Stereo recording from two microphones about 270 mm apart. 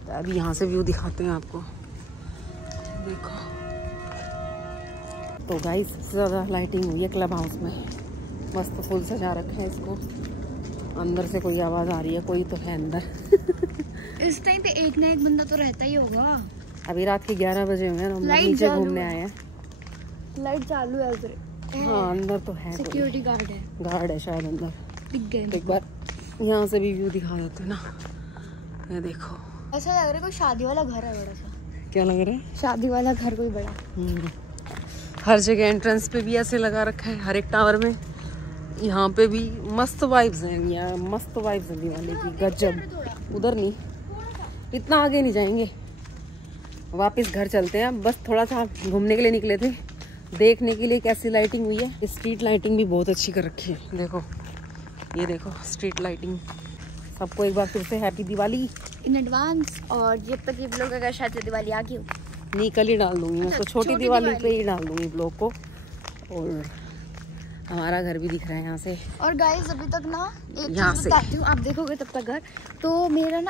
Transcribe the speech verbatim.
अभी यहाँ से व्यू दिखाते हैं आपको, देखो। तो गाइस सबसे ज़्यादा लाइटिंग हुई है क्लब हाउस में, मस्त फुल सजा रखा है इसको। अंदर से कोई आवाज़ आ रही है, कोई तो है अंदर। इस टाइम पे एक ना एक बंदा तो रहता ही होगा। अभी रात के ग्यारह बजे हुए हैं, हम नीचे घूमने आए हैं। लाइट चालू है उधर। हाँ अंदर तो है, सिक्योरिटी गार्ड है, गार्ड है शायद अंदर। एक बार यहाँ से भी व्यू दिखा देते ना, ये देखो। ऐसा लग रहा है कोई शादी वाला घर है बड़ा सा। क्या लग रहा है? शादी वाला घर कोई बड़ा। हर जगह एंट्रेंस पे भी ऐसे लगा रखा है, हर एक टावर में। यहाँ पे भी मस्त वाइब्स हैं, यहाँ मस्त वाइब्स हैं दिवाली की, गजब। उधर नहीं, इतना आगे नहीं जाएंगे, वापस घर चलते हैं। बस थोड़ा सा घूमने के लिए निकले थे, देखने के लिए कैसी लाइटिंग हुई है। स्ट्रीट लाइटिंग भी बहुत अच्छी कर रखी है, देखो ये देखो स्ट्रीट लाइटिंग। सबको एक बार फिर से हैप्पी दिवाली इन एडवांस। और जब तक ये ब्लॉग अगर शायद दिवाली आ गई हो, नहीं कल ही डाल दूंगी मैं तो, छोटी दिवाली पे ही डाल दूंगी ब्लॉग को। और हमारा घर भी दिख रहा है यहाँ से। और गाइस अभी तक ना एक चीज़ बताती हूँ, आप देखोगे तब तक घर तो मेरा ना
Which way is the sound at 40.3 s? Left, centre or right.
Left.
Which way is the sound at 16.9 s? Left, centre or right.
Centre.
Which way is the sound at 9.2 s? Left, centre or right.
Centre.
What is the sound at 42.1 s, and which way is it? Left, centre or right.
Speech, left.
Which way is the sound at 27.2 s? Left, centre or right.
Left.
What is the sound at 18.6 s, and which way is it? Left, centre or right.
Speech, centre.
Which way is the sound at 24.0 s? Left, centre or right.
Centre.